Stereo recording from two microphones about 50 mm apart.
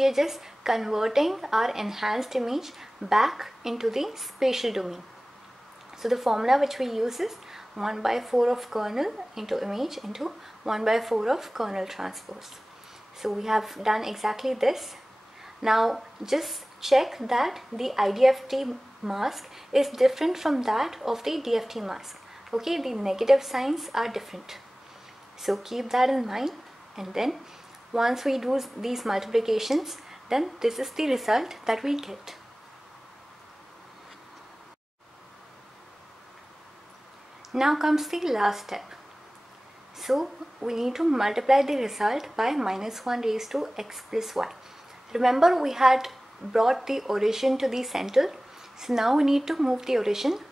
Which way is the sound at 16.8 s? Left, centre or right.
Centre.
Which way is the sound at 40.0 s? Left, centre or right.
Centre.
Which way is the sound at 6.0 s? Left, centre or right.
Centre.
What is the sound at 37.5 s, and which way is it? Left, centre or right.
A woman's voice, centre.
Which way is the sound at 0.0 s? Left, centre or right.
Centre.